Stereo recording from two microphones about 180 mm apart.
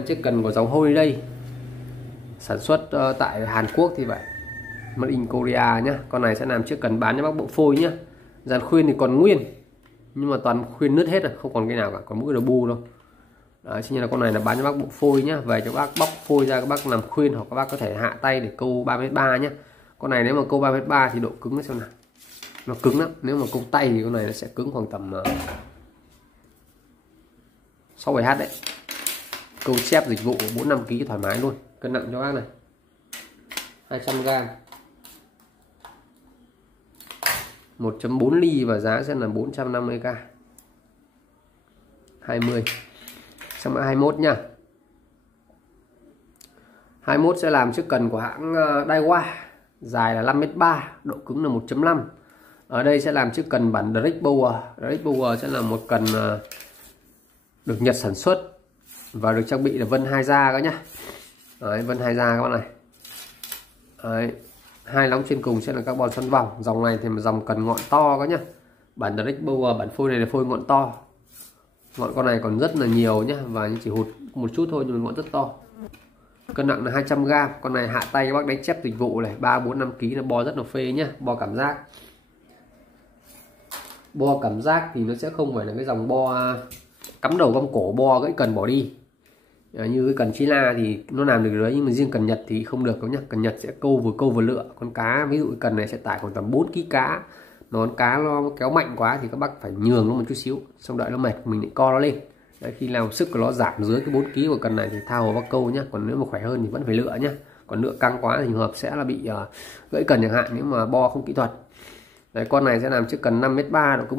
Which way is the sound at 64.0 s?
15° left (ahead or behind).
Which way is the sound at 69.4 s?
10° right (ahead or behind).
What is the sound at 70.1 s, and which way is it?
Speech, 10° left (ahead or behind).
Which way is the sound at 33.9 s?
30° right (ahead or behind).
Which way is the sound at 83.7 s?
20° right (ahead or behind).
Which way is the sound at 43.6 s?
15° left (ahead or behind).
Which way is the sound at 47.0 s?
15° left (ahead or behind).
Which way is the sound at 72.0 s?
15° left (ahead or behind).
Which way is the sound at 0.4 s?
15° left (ahead or behind).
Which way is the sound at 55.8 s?
15° left (ahead or behind).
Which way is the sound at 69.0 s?
10° left (ahead or behind).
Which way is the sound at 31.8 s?
10° right (ahead or behind).